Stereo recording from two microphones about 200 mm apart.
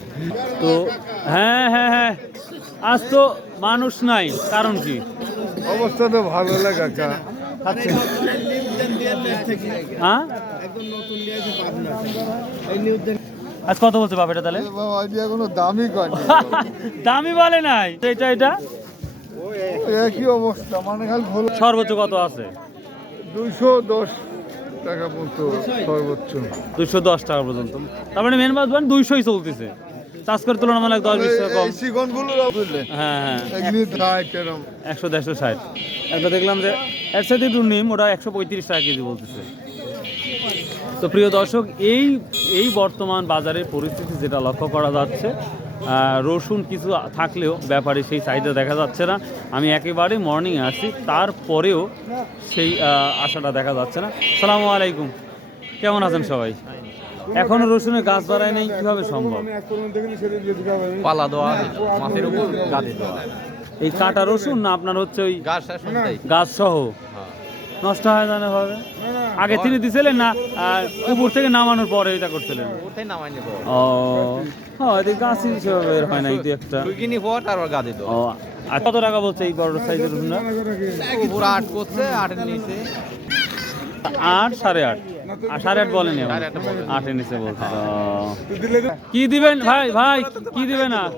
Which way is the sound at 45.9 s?
10° left (ahead or behind).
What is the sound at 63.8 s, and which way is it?
Speech, 15° left (ahead or behind).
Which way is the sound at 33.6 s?
15° right (ahead or behind).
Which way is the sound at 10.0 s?
10° left (ahead or behind).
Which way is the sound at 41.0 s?
Centre (ahead or behind).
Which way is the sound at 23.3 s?
10° right (ahead or behind).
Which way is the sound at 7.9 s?
55° right (ahead or behind).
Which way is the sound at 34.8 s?
5° left (ahead or behind).